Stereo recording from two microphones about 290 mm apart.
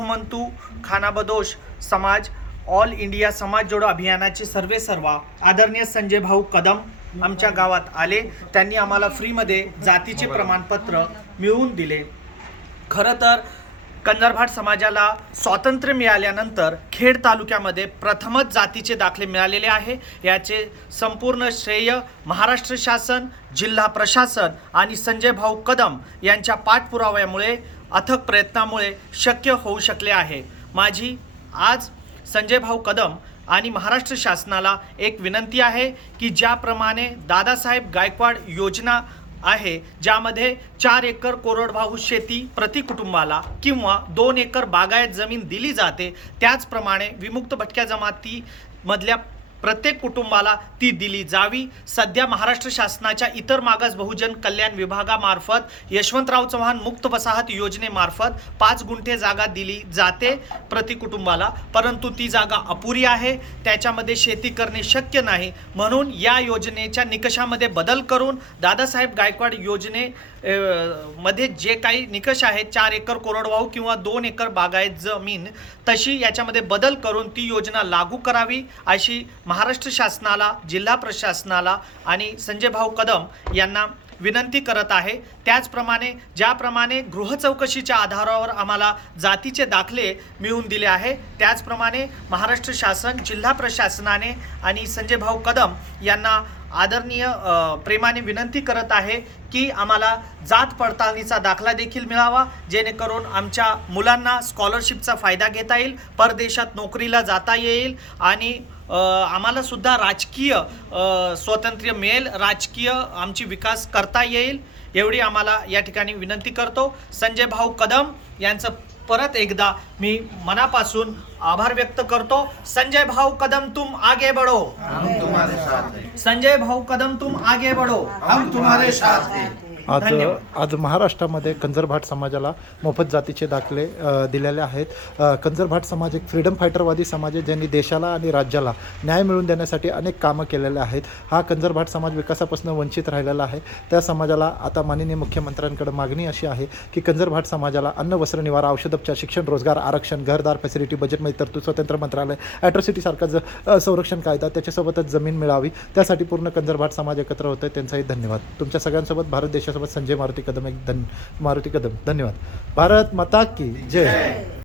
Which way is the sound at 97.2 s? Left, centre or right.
Centre.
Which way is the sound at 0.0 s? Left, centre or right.
Centre.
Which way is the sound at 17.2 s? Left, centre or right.
Centre.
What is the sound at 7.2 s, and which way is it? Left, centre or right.
A man's voice, centre.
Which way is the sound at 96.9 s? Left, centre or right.
Centre.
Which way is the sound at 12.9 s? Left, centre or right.
Right.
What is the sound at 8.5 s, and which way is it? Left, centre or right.
Speech, centre.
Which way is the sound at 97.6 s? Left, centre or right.
Centre.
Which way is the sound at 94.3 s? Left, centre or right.
Centre.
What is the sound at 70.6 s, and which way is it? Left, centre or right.
Speech, centre.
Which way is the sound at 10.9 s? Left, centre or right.
Right.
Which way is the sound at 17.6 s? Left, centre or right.
Centre.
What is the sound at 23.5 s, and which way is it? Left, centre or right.
A man's voice, centre.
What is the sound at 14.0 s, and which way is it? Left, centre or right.
A man's voice, centre.